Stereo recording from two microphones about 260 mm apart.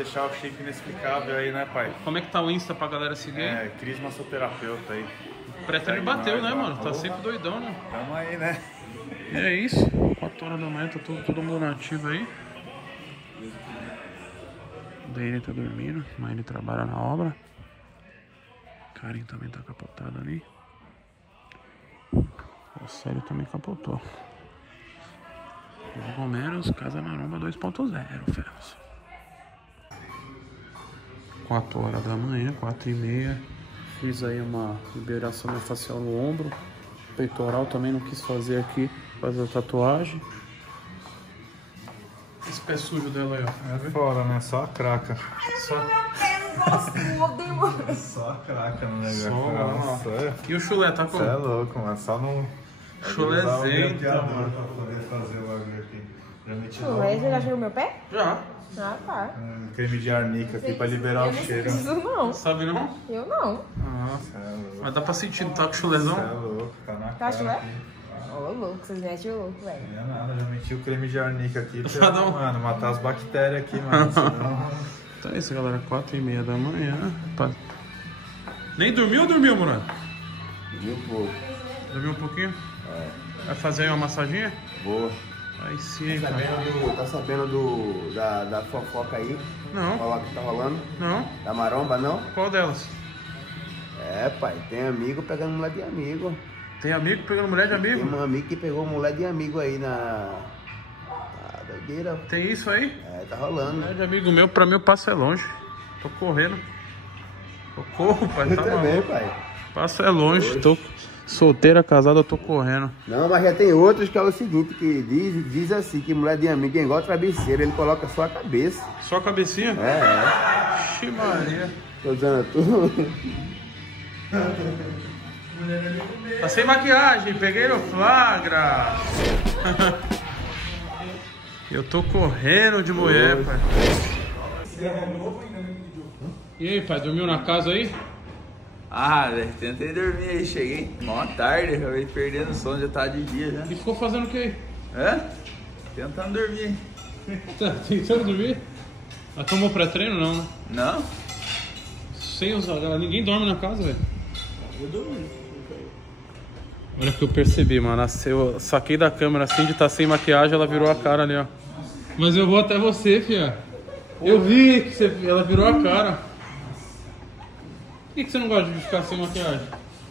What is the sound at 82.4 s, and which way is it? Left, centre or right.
A man's voice, centre.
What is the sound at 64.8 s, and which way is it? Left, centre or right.
A man's voice, centre.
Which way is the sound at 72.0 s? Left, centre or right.
Right.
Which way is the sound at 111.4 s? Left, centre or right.
Left.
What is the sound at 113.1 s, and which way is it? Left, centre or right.
A man's voice, centre.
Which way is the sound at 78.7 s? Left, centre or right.
Centre.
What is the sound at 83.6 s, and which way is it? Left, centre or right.
A man's voice, centre.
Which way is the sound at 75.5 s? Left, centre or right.
Centre.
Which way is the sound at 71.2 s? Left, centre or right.
Centre.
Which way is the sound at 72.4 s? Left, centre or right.
Centre.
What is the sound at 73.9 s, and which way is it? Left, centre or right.
A man's voice, centre.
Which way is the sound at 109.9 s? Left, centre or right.
Centre.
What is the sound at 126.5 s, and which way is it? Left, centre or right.
Speech, centre.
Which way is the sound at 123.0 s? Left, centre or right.
Right.